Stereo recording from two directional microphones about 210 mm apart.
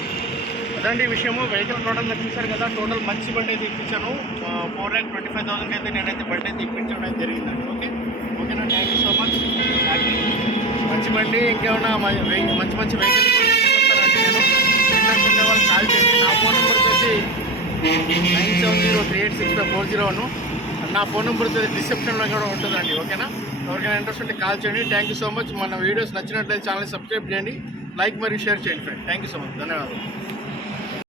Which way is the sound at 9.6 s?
50° left (ahead or behind).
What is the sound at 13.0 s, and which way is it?
Vehicle, 45° left (ahead or behind).